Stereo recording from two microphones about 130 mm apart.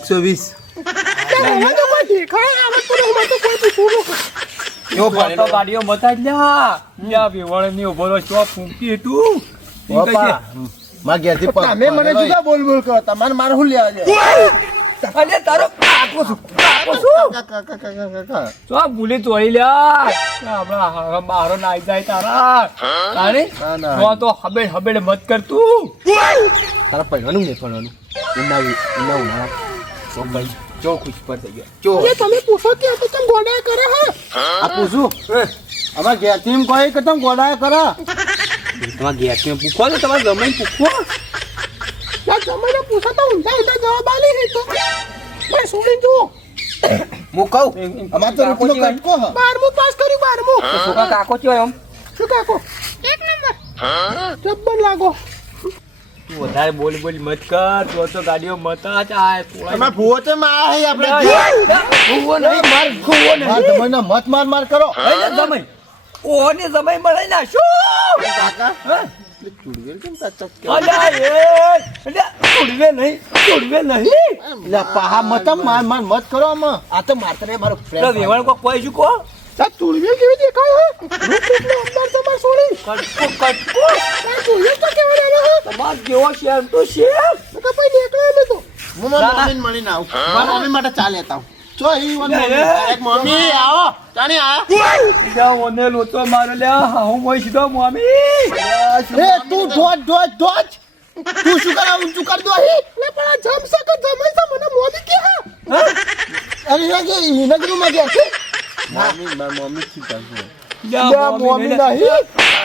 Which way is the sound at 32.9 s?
30° right (ahead or behind).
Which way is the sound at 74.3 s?
25° right (ahead or behind).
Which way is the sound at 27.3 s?
55° right (ahead or behind).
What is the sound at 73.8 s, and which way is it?
Speech, 35° right (ahead or behind).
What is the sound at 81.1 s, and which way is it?
Speech, centre (ahead or behind).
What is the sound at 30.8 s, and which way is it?
Speech, 10° right (ahead or behind).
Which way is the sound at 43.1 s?
90° right.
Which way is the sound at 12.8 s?
45° right (ahead or behind).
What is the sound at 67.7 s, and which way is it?
Music, 25° right (ahead or behind).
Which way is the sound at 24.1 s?
Centre (ahead or behind).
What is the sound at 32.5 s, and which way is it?
Speech, 20° right (ahead or behind).